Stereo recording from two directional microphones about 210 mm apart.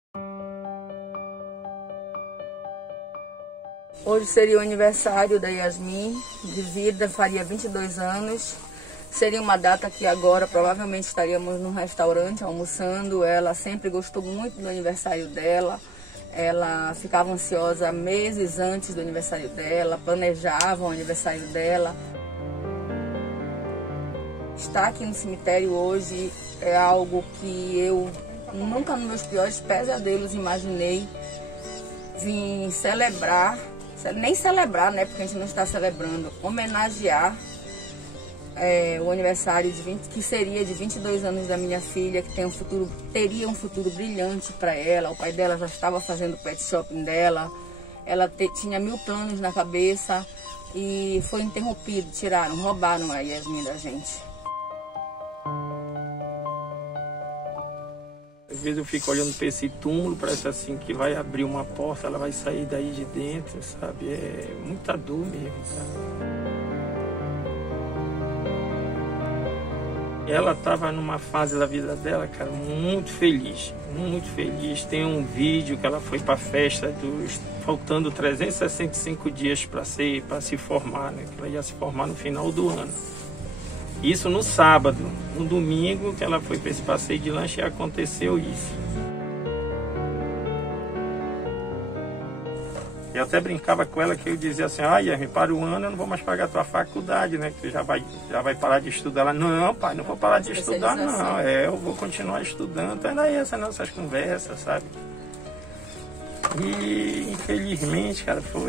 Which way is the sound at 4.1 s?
10° left (ahead or behind).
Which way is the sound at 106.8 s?
55° right (ahead or behind).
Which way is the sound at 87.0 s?
Centre (ahead or behind).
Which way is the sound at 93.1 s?
Centre (ahead or behind).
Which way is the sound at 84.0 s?
Centre (ahead or behind).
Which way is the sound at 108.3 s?
5° right (ahead or behind).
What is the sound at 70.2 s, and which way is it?
Speech, 5° left (ahead or behind).